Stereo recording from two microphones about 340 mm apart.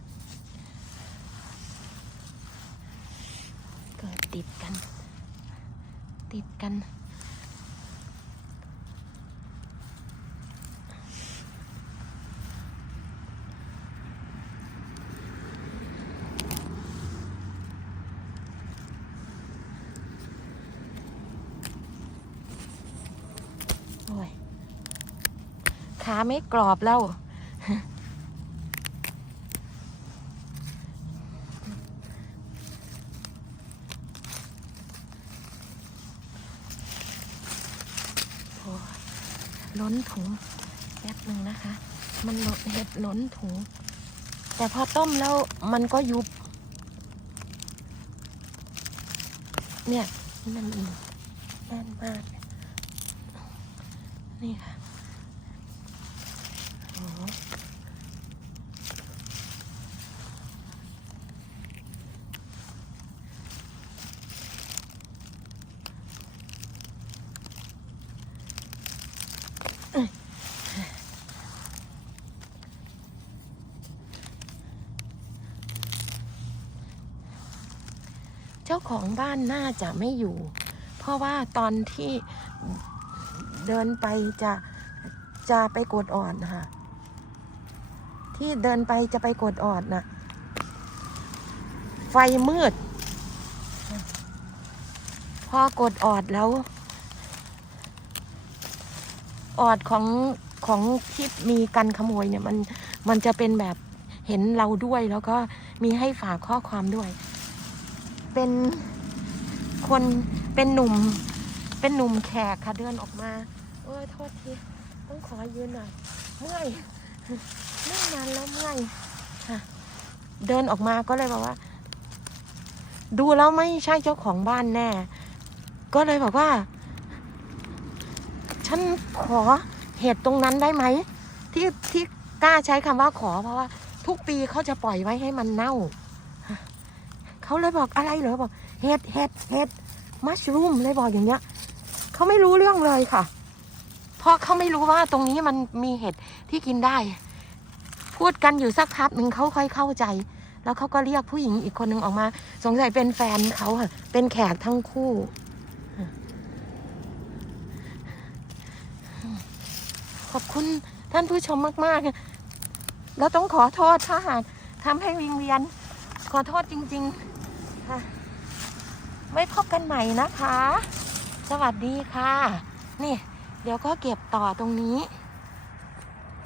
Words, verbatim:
เกิดติดกันติดกันขาไม่กรอบแล้วล้นถุงแป๊บหนึ่งนะคะมันเห็ดล้นถุงแต่พอต้มแล้วมันก็ยุบเนี่ยมันแน่นมากนี่ค่ะเจ้าของบ้านน่าจะไม่อยู่เพราะว่าตอนที่เดินไปจะจะไปกดออดค่ะที่เดินไปจะไปกดออดน่ะไฟมืดพอกดออดแล้วออดของของที่มีกันขโมยเนี่ยมันมันจะเป็นแบบเห็นเราด้วยแล้วก็มีให้ฝากข้อความด้วยเป็นคนเป็นหนุ่มเป็นหนุ่มแขกค่ะเดินออกมาโอ้ยโทษทีต้องขอยืนหน่อยเมื่อยนั่งนานแล้วเมื่อยค่ะเดินออกมาก็เลยบอกว่าดูแล้วไม่ใช่เจ้าของบ้านแน่ก็เลยบอกว่าฉันขอเห็ดตรงนั้นได้ไหมที่ที่กล้าใช้คำว่าขอเพราะว่าทุกปีเขาจะปล่อยไว้ให้มันเน่าเขาเลยบอกอะไรเหรอบอกเห็ดเห็ดเห็ดมัชรูมเลยบอกอย่างเงี้ยเขาไม่รู้เรื่องเลยค่ะเพราะเขาไม่รู้ว่าตรงนี้มันมีเห็ดที่กินได้พูดกันอยู่สักพักหนึ่งเขาค่อยเข้าใจแล้วเขาก็เรียกผู้หญิงอีกคนหนึ่งออกมาสงสัยเป็นแฟนเขาค่ะเป็นแขกทั้งคู่ขอบคุณท่านผู้ชมมากๆแล้วต้องขอโทษถ้าหากทำให้วิงเวียนขอโทษจริงๆค่ะไม่พบกันใหม่นะคะสวัสดีค่ะนี่เดี๋ยวก็เก็บต่อตรงนี้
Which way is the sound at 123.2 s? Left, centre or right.
Centre.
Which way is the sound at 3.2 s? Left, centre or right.
Centre.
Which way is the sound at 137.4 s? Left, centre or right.
Centre.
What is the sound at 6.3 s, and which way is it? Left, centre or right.
Speech, centre.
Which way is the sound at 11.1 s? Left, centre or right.
Right.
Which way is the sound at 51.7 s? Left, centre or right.
Centre.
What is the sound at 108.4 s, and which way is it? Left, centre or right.
Speech, centre.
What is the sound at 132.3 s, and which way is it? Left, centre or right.
Speech, centre.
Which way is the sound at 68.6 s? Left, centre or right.
Left.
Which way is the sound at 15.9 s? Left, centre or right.
Left.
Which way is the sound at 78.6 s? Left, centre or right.
Centre.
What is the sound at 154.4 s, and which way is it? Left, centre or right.
Speech, centre.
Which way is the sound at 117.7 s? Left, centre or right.
Centre.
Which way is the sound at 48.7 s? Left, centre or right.
Left.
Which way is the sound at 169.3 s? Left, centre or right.
Centre.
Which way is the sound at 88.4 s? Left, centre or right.
Centre.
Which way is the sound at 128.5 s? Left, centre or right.
Centre.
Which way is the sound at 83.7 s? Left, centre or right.
Centre.